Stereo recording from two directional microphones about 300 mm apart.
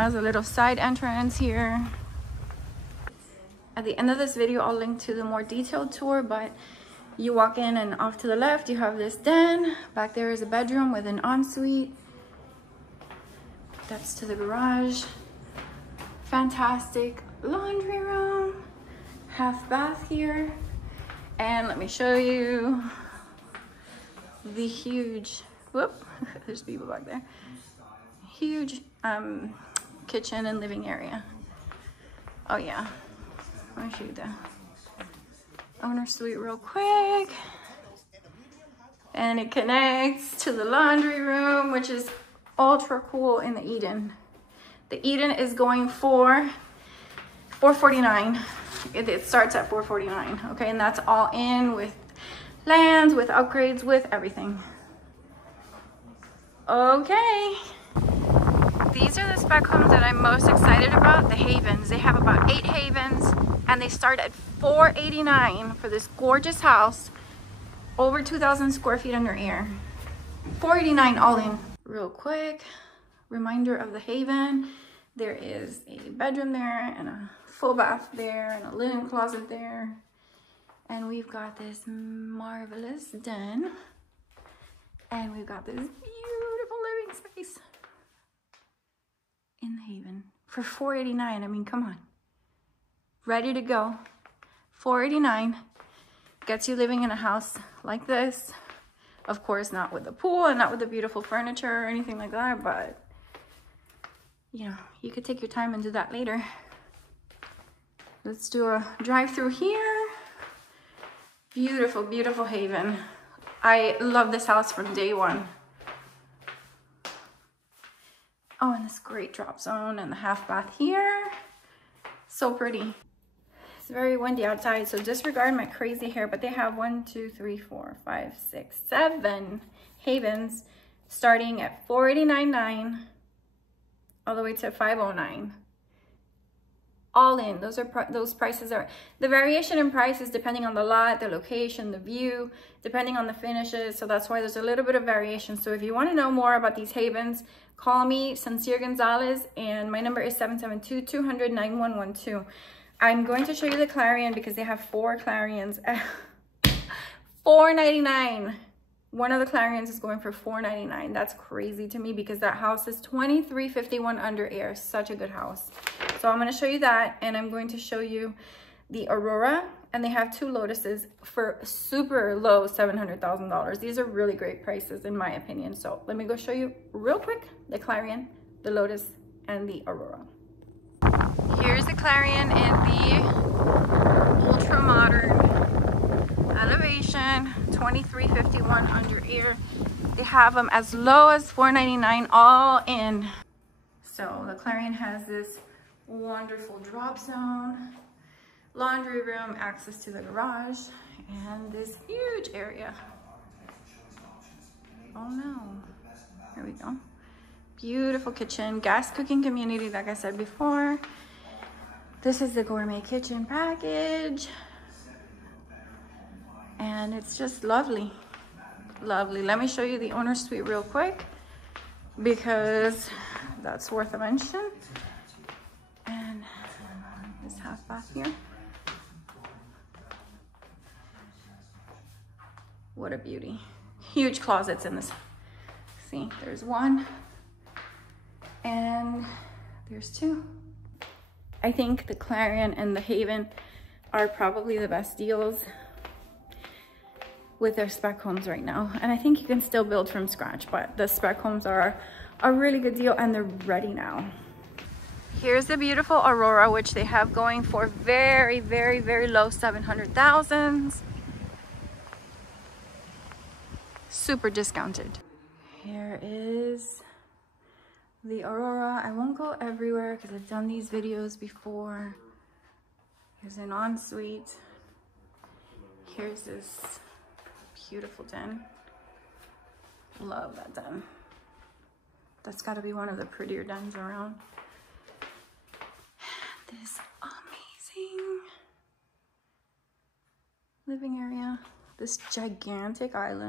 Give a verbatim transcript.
There's a little side entrance here. At the end of this video, I'll link to the more detailed tour, but you walk in and off to the left, you have this den. Back there is a bedroom with an ensuite. That's to the garage. Fantastic laundry room. Half bath here. And let me show you the huge, whoop, there's people back there. Huge um, kitchen and living area. Oh yeah, I'll show you the owner suite real quick. And it connects to the laundry room, which is ultra cool in the Eden. The Eden is going for four forty-nine. It, it starts at four forty-nine, okay? And that's all in with lands, with upgrades, with everything. Okay. These are the spec homes that I'm most excited about, the Havens. They have about eight Havens, and they start at four eighty-nine for this gorgeous house, over two thousand square feet under air. four eighty-nine all in. Real quick, reminder of the Haven. There is a bedroom there and a full bath there and a linen closet there. And we've got this marvelous den. And we've got this beautiful living space in the Haven for four eighty-nine. I mean, come on. Ready to go. four eighty-nine gets you living in a house like this. Of course, not with the pool and not with the beautiful furniture or anything like that, but you know, you could take your time and do that later. Let's do a drive-through here. Beautiful, beautiful Haven. I love this house from day one. Oh, and this great drop zone and the half bath here. So pretty. It's very windy outside, so disregard my crazy hair, but they have one, two, three, four, five, six, seven Havens starting at four eighty-nine nine all the way to five oh nine. All in. Those are those prices are the variation in prices depending on the lot, the location, the view, depending on the finishes. So that's why there's a little bit of variation. So if you want to know more about these Havens, call me, Sincere Gonzalez, and my number is seven seven two, two hundred, nine one one two. I'm going to show you the Clarion because they have four Clarions. four ninety-nine. One of the Clarions is going for four ninety-nine. That's crazy to me because that house is twenty-three fifty-one under air. Such a good house. So I'm going to show you that, and I'm going to show you the Aurora, and they have two Lotuses for super low seven hundred thousand dollars. These are really great prices in my opinion. So let me go show you real quick the Clarion, the Lotus, and the Aurora. Here's the Clarion in the ultra modern elevation, twenty-three fifty-one under air. They have them as low as four ninety-nine all in. So the Clarion has this wonderful drop zone, laundry room, access to the garage, and this huge area. Oh no, here we go. Beautiful kitchen, gas cooking community like I said before. This is the gourmet kitchen package. And it's just lovely, lovely. Let me show you the owner suite real quick because that's worth a mention. And this half bath here. What a beauty. Huge closets in this. See, there's one and there's two. I think the Clarion and the Haven are probably the best deals with their spec homes right now. And I think you can still build from scratch, but the spec homes are a really good deal and they're ready now. Here's the beautiful Aurora, which they have going for very, very, very low seven hundred thousands. Super discounted. Here is the Aurora. I won't go everywhere because I've done these videos before. Here's an ensuite. Here's this beautiful den. Love that den. That's got to be one of the prettier dens around. This amazing living area. This gigantic island.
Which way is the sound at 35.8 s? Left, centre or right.
Centre.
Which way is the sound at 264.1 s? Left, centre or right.
Centre.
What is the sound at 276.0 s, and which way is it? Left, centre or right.
Music, centre.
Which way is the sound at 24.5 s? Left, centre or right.
Centre.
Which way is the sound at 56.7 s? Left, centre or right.
Centre.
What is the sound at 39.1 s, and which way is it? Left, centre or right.
A woman's voice, centre.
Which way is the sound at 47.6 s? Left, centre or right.
Centre.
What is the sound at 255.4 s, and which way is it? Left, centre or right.
Speech, centre.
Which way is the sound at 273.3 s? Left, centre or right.
Centre.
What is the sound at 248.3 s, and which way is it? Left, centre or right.
Speech, centre.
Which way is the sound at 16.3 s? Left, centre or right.
Centre.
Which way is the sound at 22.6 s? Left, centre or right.
Centre.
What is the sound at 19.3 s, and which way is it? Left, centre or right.
A woman's voice, centre.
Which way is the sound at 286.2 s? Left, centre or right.
Centre.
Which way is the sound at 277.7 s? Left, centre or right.
Centre.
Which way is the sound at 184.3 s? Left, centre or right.
Centre.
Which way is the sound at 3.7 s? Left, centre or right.
Centre.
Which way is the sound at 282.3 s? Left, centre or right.
Centre.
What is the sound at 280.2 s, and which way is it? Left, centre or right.
Speech, centre.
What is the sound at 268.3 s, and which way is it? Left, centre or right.
Speech, centre.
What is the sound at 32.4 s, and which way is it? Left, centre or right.
A woman's voice, centre.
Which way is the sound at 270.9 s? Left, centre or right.
Centre.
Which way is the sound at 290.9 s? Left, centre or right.
Centre.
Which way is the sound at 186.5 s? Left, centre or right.
Centre.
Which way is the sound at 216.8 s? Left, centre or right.
Centre.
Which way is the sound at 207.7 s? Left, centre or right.
Centre.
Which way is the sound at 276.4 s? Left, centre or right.
Centre.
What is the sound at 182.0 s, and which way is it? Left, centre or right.
A woman's voice, centre.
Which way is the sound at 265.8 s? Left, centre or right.
Centre.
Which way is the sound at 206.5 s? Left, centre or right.
Centre.